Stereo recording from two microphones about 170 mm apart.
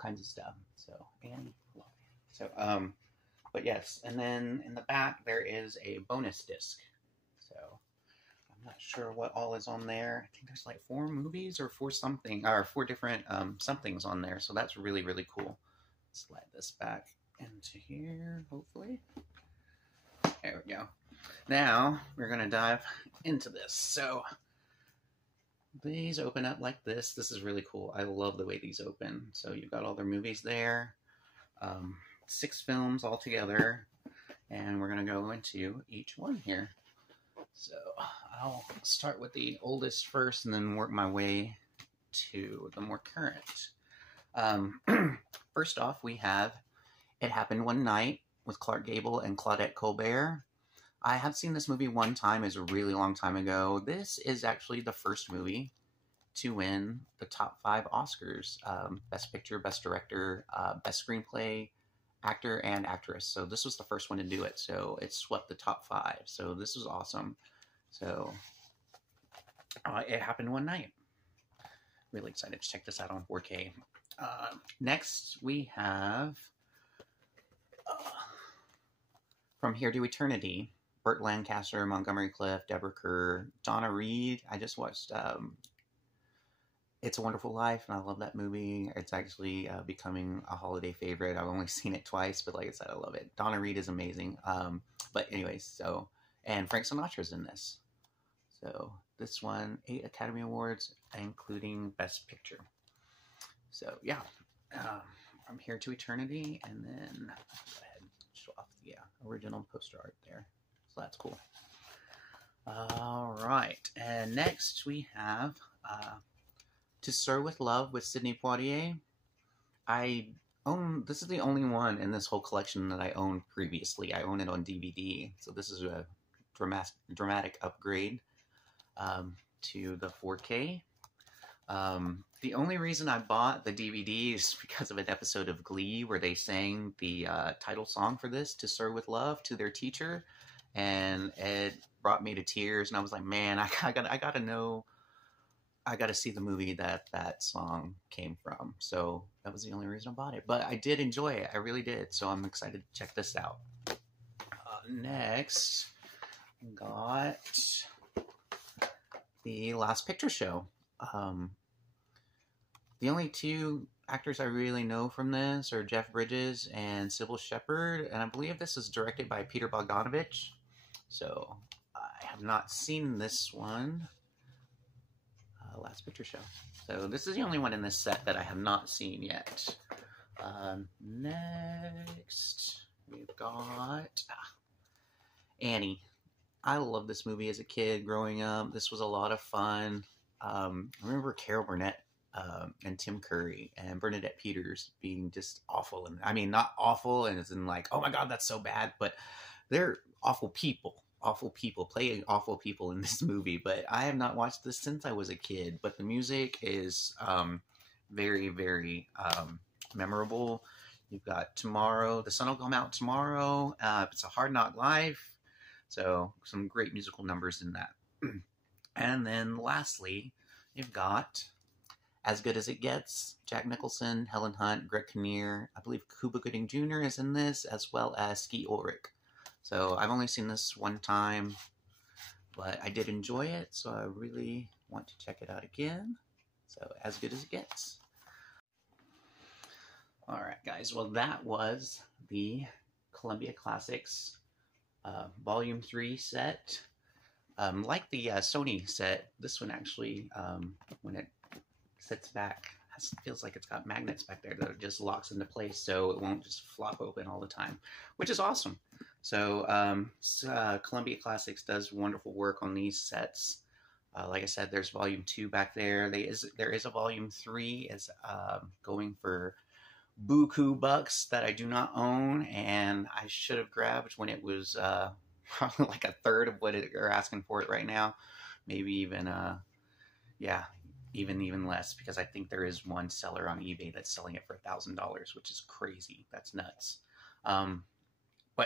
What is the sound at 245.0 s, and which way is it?
Speech, 5° right (ahead or behind).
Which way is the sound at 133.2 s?
5° right (ahead or behind).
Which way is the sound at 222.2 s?
Centre (ahead or behind).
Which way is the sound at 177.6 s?
5° right (ahead or behind).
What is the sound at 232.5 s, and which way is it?
Speech, centre (ahead or behind).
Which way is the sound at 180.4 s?
10° right (ahead or behind).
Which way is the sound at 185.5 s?
Centre (ahead or behind).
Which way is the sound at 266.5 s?
5° right (ahead or behind).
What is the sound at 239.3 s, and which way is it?
Speech, centre (ahead or behind).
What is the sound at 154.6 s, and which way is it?
Speech, 15° right (ahead or behind).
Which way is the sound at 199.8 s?
Centre (ahead or behind).